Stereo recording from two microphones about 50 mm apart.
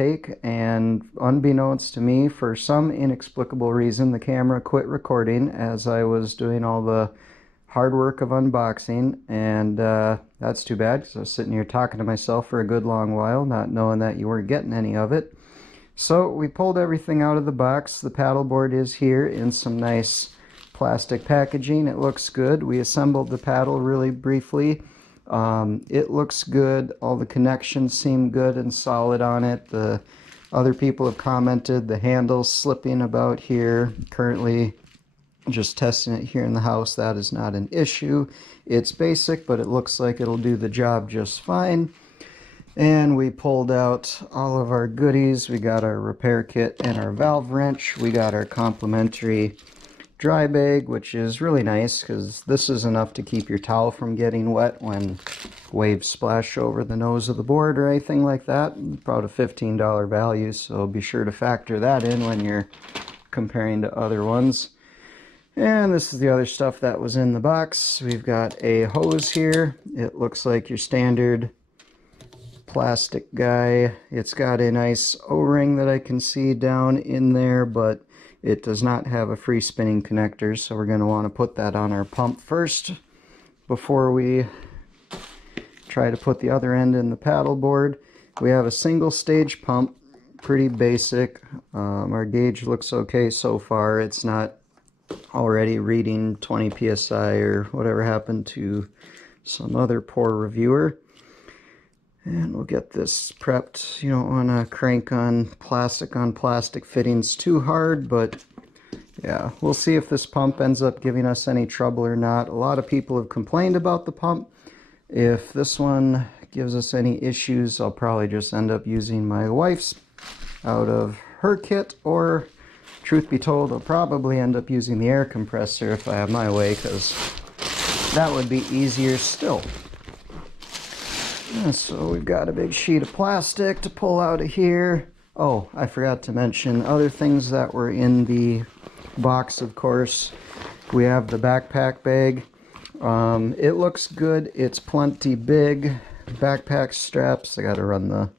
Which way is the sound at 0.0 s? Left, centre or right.
Left.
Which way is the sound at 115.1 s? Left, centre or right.
Right.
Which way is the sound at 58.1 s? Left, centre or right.
Left.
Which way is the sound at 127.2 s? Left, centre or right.
Centre.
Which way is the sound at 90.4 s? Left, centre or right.
Centre.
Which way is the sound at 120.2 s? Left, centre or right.
Centre.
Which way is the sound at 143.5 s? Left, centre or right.
Right.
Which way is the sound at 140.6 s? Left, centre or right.
Centre.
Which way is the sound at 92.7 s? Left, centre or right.
Right.